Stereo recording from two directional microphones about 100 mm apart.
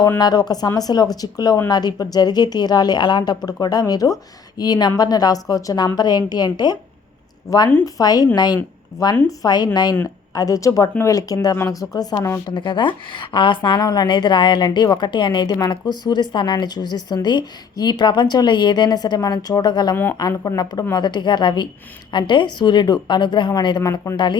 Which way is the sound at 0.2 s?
40° left (ahead or behind).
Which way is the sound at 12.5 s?
50° left (ahead or behind).